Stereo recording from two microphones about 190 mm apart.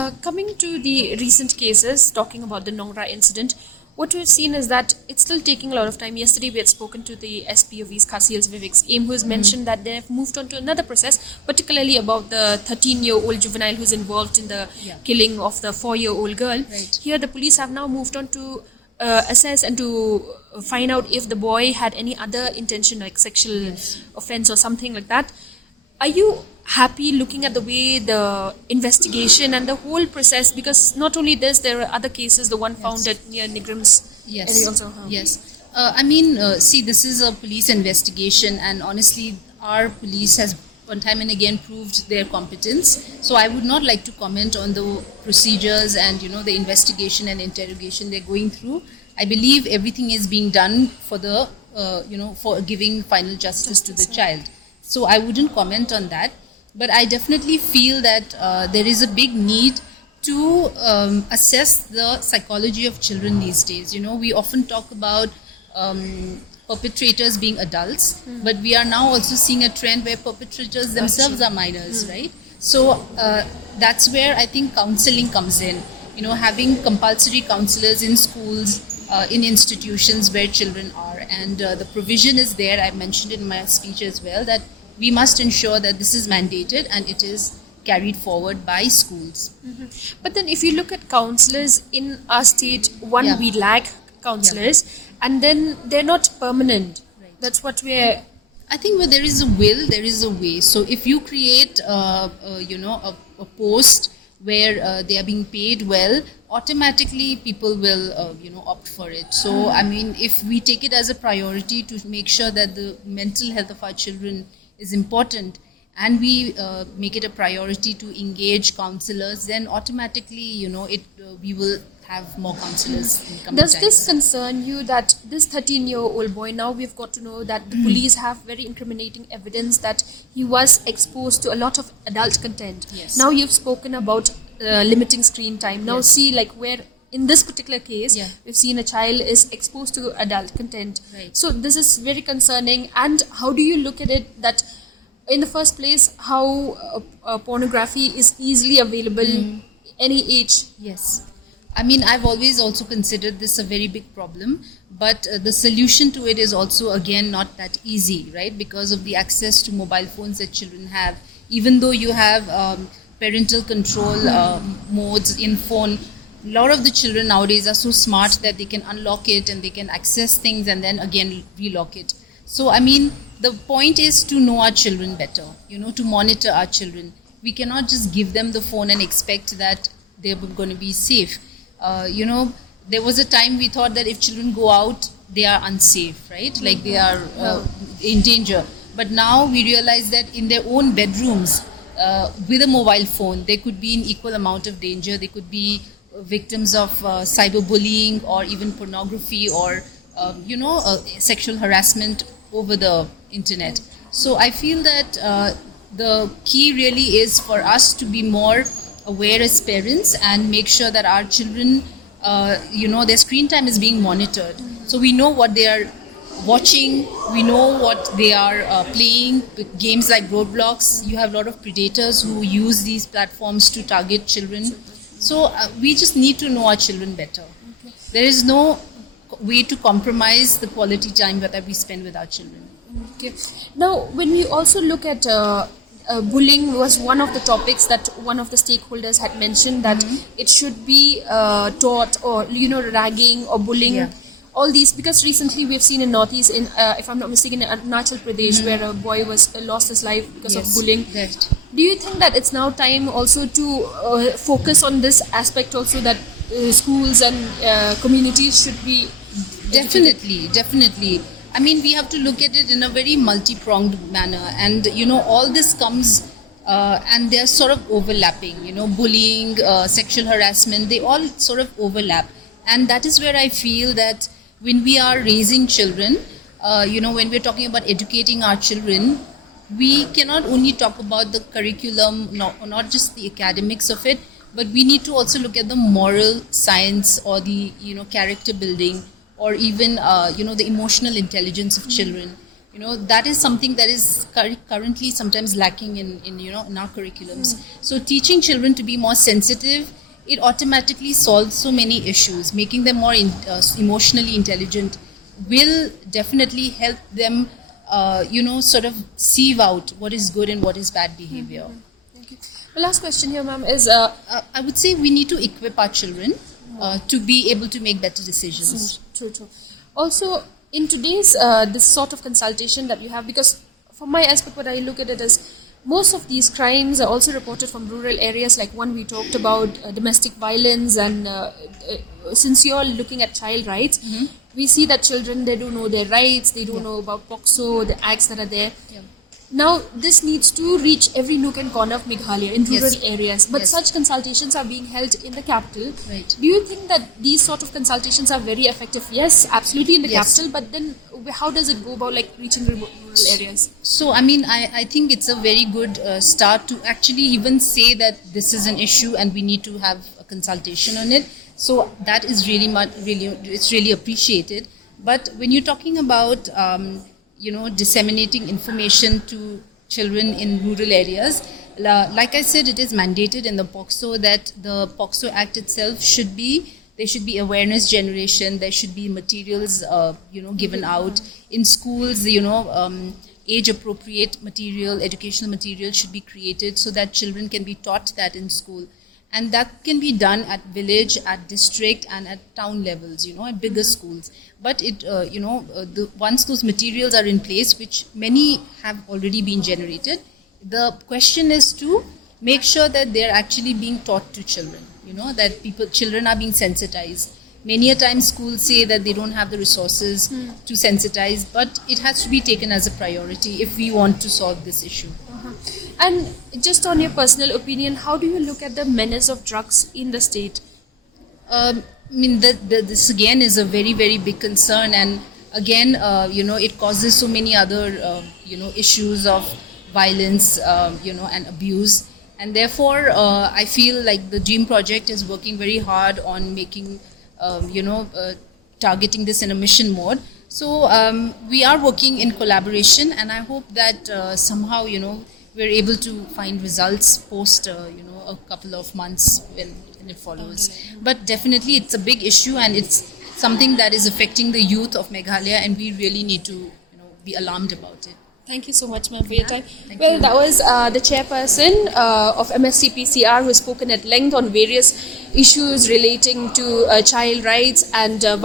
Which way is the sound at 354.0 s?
55° left (ahead or behind).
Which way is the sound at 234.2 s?
25° right (ahead or behind).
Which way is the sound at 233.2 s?
20° right (ahead or behind).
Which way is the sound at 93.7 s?
10° right (ahead or behind).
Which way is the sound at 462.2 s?
15° left (ahead or behind).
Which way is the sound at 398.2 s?
45° left (ahead or behind).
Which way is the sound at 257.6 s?
15° right (ahead or behind).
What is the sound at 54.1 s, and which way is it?
A woman's voice, 40° left (ahead or behind).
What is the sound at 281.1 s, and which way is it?
A woman's voice, 50° left (ahead or behind).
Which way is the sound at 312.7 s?
15° right (ahead or behind).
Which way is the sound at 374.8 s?
50° left (ahead or behind).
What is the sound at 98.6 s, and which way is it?
Speech, 55° left (ahead or behind).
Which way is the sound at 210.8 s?
50° left (ahead or behind).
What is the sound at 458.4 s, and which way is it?
A woman's voice, 40° right (ahead or behind).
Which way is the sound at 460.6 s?
15° right (ahead or behind).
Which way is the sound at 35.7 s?
55° left (ahead or behind).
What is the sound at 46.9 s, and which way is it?
A woman's voice, 55° left (ahead or behind).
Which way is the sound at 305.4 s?
50° left (ahead or behind).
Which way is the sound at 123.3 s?
20° right (ahead or behind).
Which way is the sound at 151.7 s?
60° left (ahead or behind).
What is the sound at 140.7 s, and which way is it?
A woman's voice, 20° right (ahead or behind).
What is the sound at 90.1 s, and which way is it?
A woman's voice, 10° right (ahead or behind).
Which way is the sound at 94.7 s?
10° right (ahead or behind).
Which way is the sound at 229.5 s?
50° left (ahead or behind).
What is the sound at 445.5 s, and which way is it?
A woman's voice, 65° left (ahead or behind).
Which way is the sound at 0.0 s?
10° right (ahead or behind).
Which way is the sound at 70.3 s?
55° left (ahead or behind).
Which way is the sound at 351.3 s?
20° right (ahead or behind).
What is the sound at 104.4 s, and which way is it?
Speech, 60° left (ahead or behind).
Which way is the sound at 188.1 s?
50° left (ahead or behind).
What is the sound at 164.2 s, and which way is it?
A woman's voice, 50° left (ahead or behind).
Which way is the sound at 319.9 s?
20° right (ahead or behind).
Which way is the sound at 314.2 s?
50° left (ahead or behind).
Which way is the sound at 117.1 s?
50° left (ahead or behind).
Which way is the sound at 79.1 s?
45° left (ahead or behind).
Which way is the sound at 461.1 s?
10° left (ahead or behind).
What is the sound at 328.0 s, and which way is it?
A woman's voice, 15° right (ahead or behind).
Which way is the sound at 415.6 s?
20° right (ahead or behind).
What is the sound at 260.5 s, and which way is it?
Speech, 55° left (ahead or behind).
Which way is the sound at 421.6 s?
50° left (ahead or behind).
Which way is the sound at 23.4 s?
5° right (ahead or behind).